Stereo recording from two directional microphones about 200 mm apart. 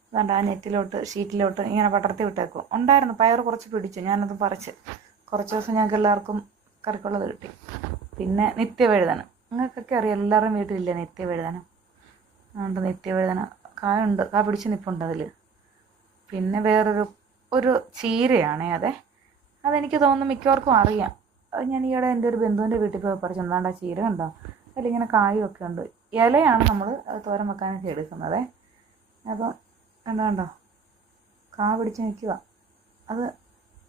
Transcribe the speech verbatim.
അതുകൊണ്ട് ആ നെറ്റിലോട്ട് ഷീറ്റിലോട്ട് ഇങ്ങനെ പടർത്തി വിട്ടേക്കും. ഉണ്ടായിരുന്നു പയർ കുറച്ച് പിടിച്ചു, ഞാനത് പറിച്ച് കുറച്ച് ദിവസം ഞങ്ങൾക്ക് എല്ലാവർക്കും കറിക്കുള്ളത് കിട്ടി. പിന്നെ നിത്യവഴുതന, നിങ്ങൾക്കൊക്കെ അറിയാം, എല്ലാവരുടെയും വീട്ടിലില്ലേ നിത്യവഴുതന. അതുകൊണ്ട് നിത്യവഴുതന കായുണ്ട്, കാ പിടിച്ച് നിൽപ്പുണ്ട് അതിൽ. പിന്നെ വേറൊരു ഒരു ചീരയാണേ അതെ, അതെനിക്ക് തോന്നുന്നു മിക്കവർക്കും അറിയാം. അത് ഞാൻ ഈയിടെ എൻ്റെ ഒരു ബന്ധുവിൻ്റെ വീട്ടിൽ പോയി പറിച്ചു. എന്താണ്ട് ആ ചീര കണ്ടോ, അതിലിങ്ങനെ കായുമൊക്കെ ഉണ്ട്. ഇലയാണ് നമ്മൾ തോരൻ വെക്കാനൊക്കെ എടുക്കുന്നത്. അപ്പം കണ്ടോ കണ്ടോ കാ പിടിച്ച് നിൽക്കുക. അത്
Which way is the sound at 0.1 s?
25° right (ahead or behind).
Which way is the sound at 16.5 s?
5° right (ahead or behind).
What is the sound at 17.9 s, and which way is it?
A woman's voice, 5° right (ahead or behind).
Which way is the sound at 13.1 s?
15° right (ahead or behind).